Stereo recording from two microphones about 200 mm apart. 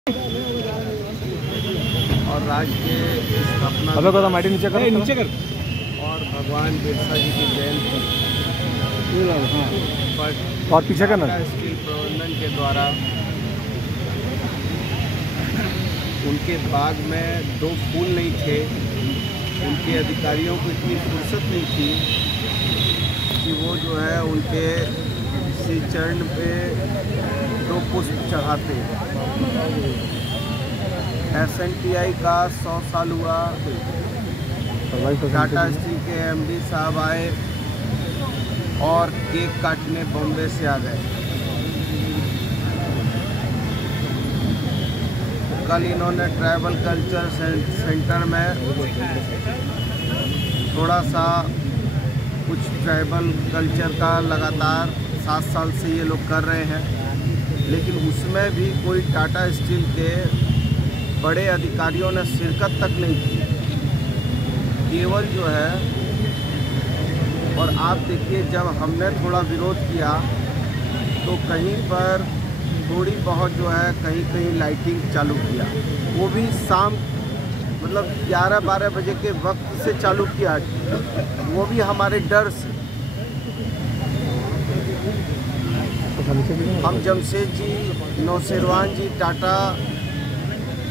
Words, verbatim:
और राज्य के स्थापना अबे को माटी नीचे कर नीचे कर और भगवान बिरसा जी की जयंती पर और पीछे करना स्टील प्रबंधन के द्वारा उनके बाग में दो फूल नहीं थे। उनके अधिकारियों को इतनी फुर्सत नहीं थी कि वो जो है उनके श्री चरण पे दो पुष्प चढ़ाते। एस एन टी आई का सौ साल हुआ, टाटा स्टील के एम डी साहब आए और केक काटने बॉम्बे से आ गए। कल इन्होंने ट्राइबल कल्चर सेंटर में थोड़ा सा कुछ ट्राइबल कल्चर का लगातार सात साल से ये लोग कर रहे हैं, लेकिन उसमें भी कोई टाटा स्टील के बड़े अधिकारियों ने शिरकत तक नहीं की। केवल जो है, और आप देखिए जब हमने थोड़ा विरोध किया तो कहीं पर थोड़ी बहुत जो है कहीं कहीं लाइटिंग चालू किया, वो भी शाम मतलब ग्यारह बारह बजे के वक्त से चालू किया, वो भी हमारे डर से। हम जमशेद जी, नौशेरवान जी, टाटा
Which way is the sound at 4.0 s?
Centre (ahead or behind).